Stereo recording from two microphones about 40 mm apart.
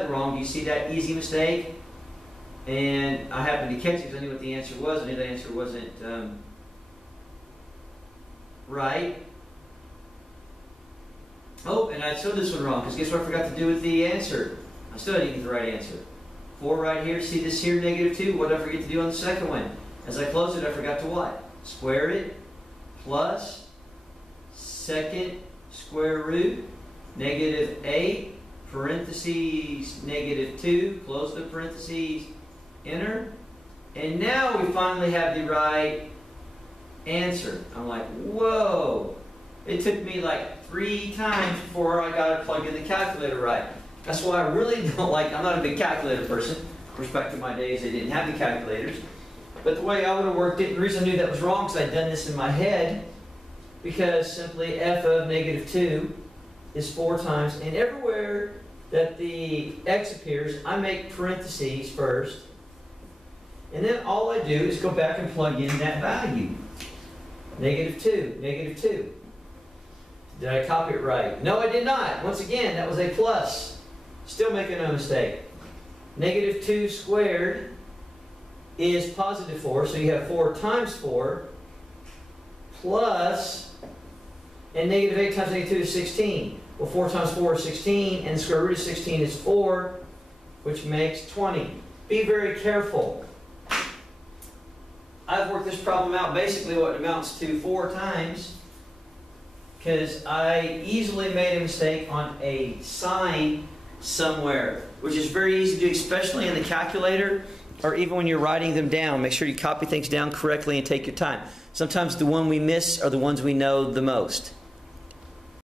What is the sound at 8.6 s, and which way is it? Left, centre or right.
Speech, centre.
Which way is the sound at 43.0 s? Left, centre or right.
Centre.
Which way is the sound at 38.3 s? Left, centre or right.
Centre.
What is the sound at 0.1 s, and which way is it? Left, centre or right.
Speech, centre.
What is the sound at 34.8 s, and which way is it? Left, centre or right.
A man's voice, centre.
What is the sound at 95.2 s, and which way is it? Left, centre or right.
Speech, centre.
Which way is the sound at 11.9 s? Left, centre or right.
Left.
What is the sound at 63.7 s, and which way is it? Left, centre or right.
Speech, centre.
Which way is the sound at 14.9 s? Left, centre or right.
Centre.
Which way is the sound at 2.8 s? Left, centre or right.
Centre.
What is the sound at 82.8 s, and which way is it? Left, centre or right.
Speech, centre.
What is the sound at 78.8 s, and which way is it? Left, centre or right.
Speech, centre.